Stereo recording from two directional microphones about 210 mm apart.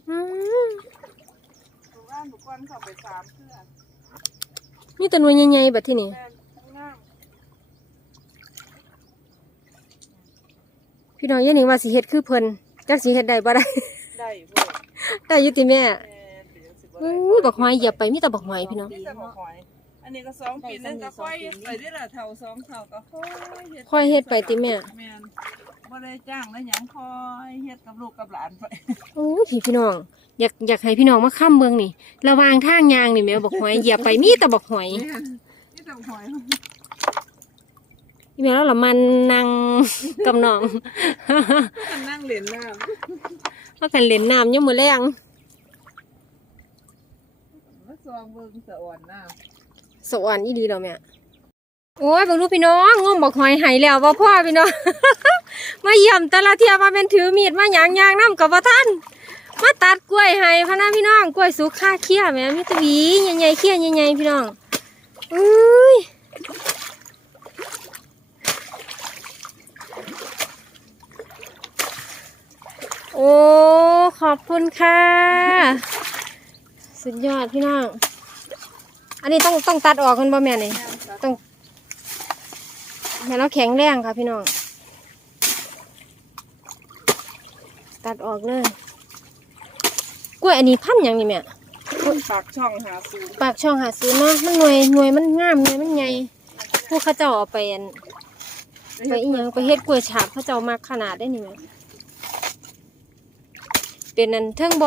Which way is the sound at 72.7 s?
5° right (ahead or behind).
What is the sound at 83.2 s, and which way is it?
Speech, 5° right (ahead or behind).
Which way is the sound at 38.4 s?
25° left (ahead or behind).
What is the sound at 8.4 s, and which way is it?
Drip, 15° right (ahead or behind).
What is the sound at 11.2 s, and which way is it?
A woman's voice, 15° left (ahead or behind).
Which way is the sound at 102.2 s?
40° right (ahead or behind).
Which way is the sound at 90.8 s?
5° right (ahead or behind).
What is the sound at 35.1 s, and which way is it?
Speech, centre (ahead or behind).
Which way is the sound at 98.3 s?
50° right (ahead or behind).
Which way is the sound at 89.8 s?
5° right (ahead or behind).